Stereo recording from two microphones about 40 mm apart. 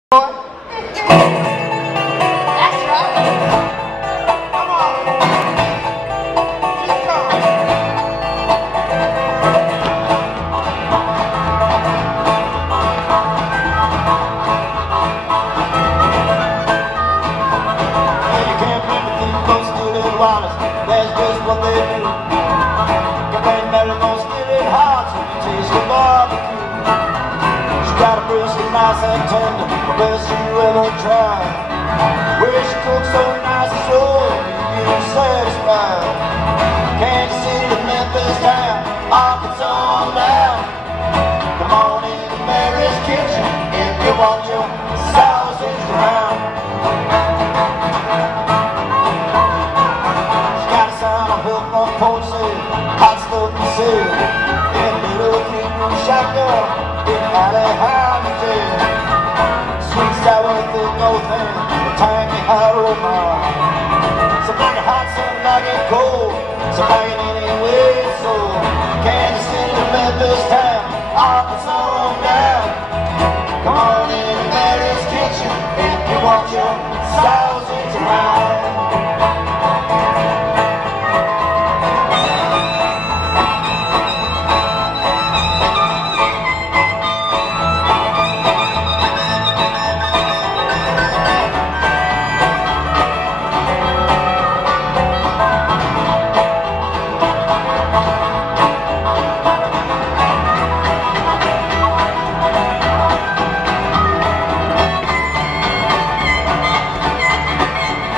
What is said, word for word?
That's just what they do. You ain't melting those skillet hearts when you taste the barbecue. She got a brisket nice and tender, the best you ever tried. Where she cooks so nice and slow, you're satisfied. Kansas City, Memphis town, Arkansas down. Come on in to Mary's kitchen if you want your sausage round. Porch said, hot stuff to sell. In a little three-room shotgun in Alley High jail. Sweet, sour, thick, no thing, the tangy hot romance. Some like it hot, some like it cold, some like it anyway it's sold. Kansas City to Memphis town, Arkansas on down. Come on in to Mary's kitchen if you want your sausage around.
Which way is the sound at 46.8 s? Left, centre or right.
Right.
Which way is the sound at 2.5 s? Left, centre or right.
Right.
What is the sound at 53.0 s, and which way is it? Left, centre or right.
Music, right.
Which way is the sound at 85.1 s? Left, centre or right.
Right.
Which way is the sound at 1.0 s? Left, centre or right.
Right.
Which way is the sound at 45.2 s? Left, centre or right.
Right.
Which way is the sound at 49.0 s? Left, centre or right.
Right.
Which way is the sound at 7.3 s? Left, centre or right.
Centre.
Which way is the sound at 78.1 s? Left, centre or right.
Right.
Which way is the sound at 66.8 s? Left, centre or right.
Right.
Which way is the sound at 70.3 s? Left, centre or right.
Right.